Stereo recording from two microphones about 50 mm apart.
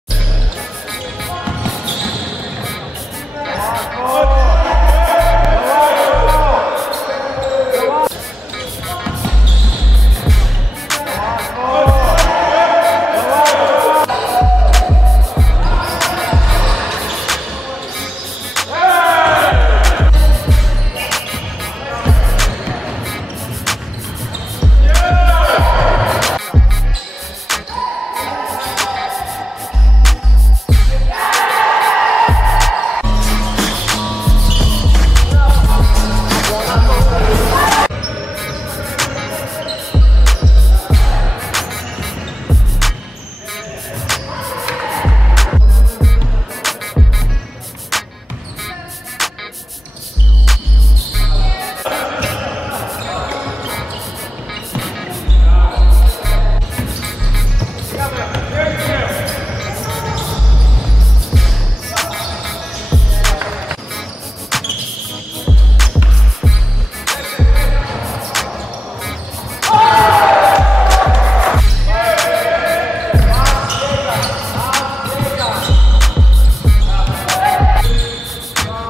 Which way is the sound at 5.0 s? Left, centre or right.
Centre.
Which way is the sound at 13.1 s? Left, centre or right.
Centre.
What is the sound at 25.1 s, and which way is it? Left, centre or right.
Music, centre.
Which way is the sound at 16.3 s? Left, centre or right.
Centre.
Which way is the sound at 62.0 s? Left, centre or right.
Centre.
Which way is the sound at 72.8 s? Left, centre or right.
Centre.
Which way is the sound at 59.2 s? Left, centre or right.
Centre.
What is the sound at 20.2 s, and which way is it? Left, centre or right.
Music, centre.